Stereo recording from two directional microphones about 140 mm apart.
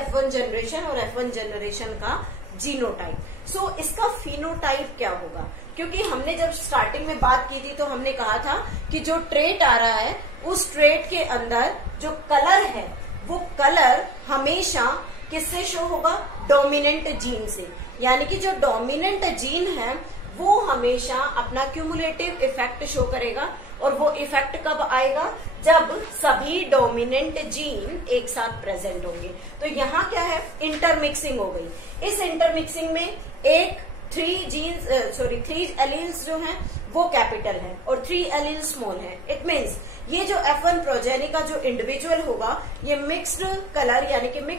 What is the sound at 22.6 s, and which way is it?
A woman's voice, 15° right (ahead or behind).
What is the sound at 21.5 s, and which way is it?
A woman's voice, 10° right (ahead or behind).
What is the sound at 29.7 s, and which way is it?
A woman's voice, 15° right (ahead or behind).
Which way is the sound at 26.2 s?
10° right (ahead or behind).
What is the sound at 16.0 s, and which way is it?
A woman's voice, 20° right (ahead or behind).